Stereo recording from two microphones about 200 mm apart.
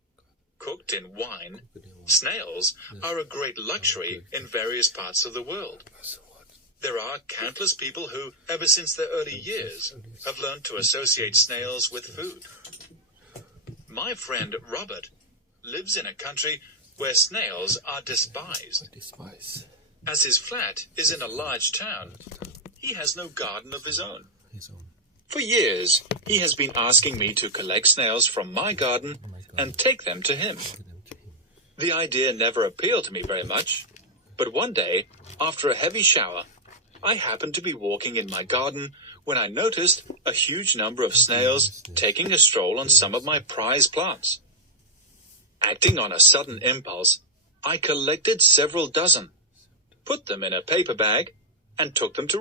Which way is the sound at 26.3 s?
25° right (ahead or behind).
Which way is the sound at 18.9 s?
5° right (ahead or behind).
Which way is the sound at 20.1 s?
15° left (ahead or behind).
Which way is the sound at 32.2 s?
20° right (ahead or behind).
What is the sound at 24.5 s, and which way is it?
Speech, 15° right (ahead or behind).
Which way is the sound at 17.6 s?
15° left (ahead or behind).